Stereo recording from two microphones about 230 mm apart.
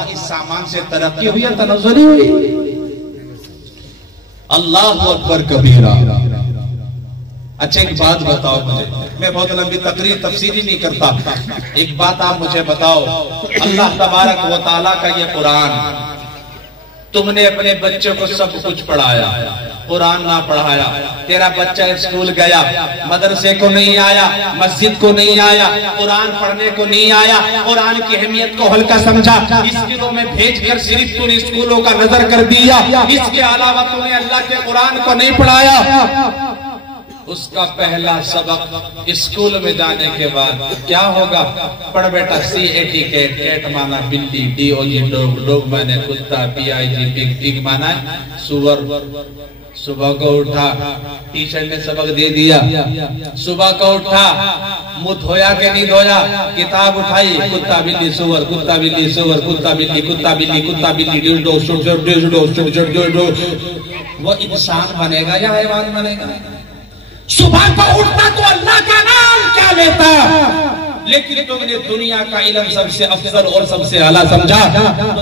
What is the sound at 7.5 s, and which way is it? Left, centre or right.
A man's voice, centre.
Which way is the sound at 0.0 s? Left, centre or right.
Centre.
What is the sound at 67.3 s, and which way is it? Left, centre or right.
A man's voice, right.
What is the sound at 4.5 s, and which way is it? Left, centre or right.
A man's voice, centre.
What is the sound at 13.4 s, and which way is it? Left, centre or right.
A man's voice, right.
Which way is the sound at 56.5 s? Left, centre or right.
Right.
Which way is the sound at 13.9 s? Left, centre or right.
Centre.